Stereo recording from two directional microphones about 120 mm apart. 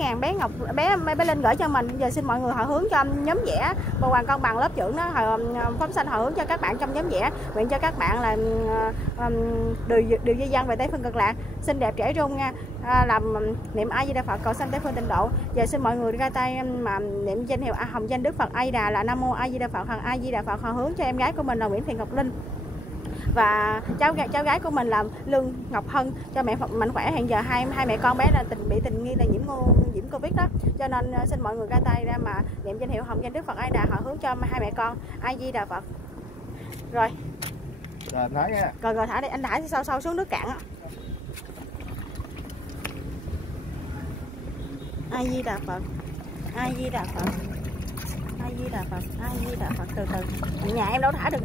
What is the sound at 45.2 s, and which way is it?
A woman's voice, centre (ahead or behind).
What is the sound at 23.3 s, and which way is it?
Speech, 5° left (ahead or behind).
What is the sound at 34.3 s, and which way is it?
Speech, 5° left (ahead or behind).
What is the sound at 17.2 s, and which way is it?
Speech, 5° left (ahead or behind).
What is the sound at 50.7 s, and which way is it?
Speech, 15° right (ahead or behind).